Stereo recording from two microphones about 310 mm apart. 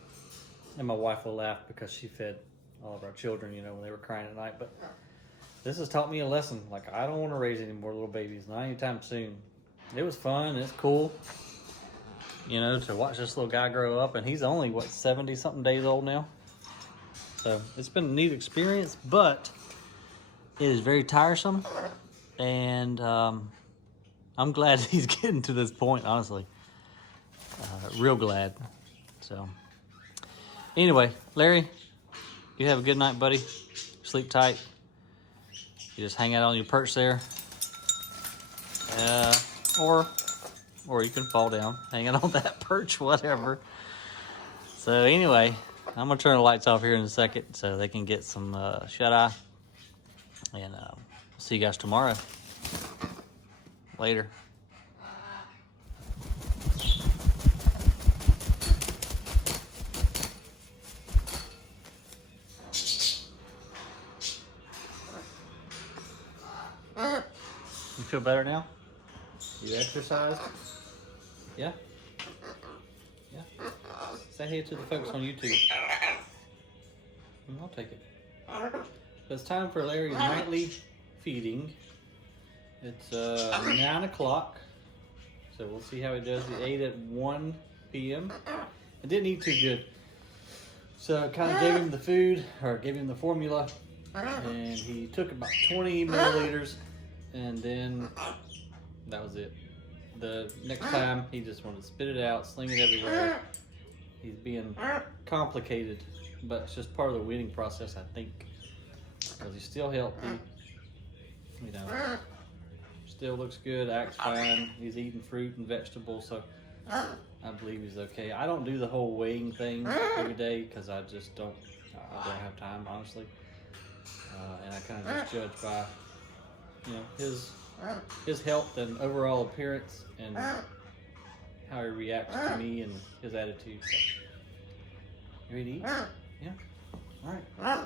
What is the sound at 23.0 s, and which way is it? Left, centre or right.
Speech, centre.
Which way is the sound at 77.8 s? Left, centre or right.
Centre.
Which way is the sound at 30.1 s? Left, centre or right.
Centre.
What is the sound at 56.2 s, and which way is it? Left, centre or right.
Bird flight, centre.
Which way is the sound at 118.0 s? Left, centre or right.
Centre.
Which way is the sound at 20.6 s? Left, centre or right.
Centre.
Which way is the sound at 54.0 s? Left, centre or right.
Centre.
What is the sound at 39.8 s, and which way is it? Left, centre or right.
Speech, centre.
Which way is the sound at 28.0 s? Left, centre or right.
Centre.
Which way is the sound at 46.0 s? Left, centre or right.
Centre.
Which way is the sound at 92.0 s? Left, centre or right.
Centre.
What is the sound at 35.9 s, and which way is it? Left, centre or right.
Speech, centre.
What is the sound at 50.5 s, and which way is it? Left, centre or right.
Speech, centre.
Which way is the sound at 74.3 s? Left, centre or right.
Centre.